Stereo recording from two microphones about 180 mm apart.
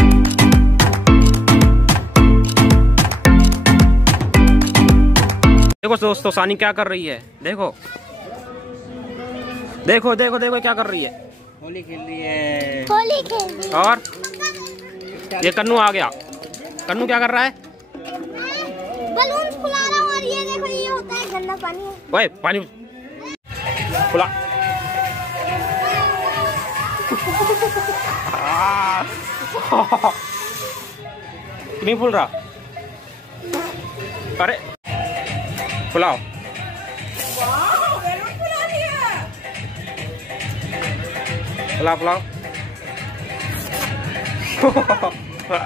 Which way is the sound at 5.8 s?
10° right (ahead or behind).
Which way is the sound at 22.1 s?
5° right (ahead or behind).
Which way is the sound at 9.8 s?
15° right (ahead or behind).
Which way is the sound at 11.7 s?
55° left (ahead or behind).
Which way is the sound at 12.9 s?
5° right (ahead or behind).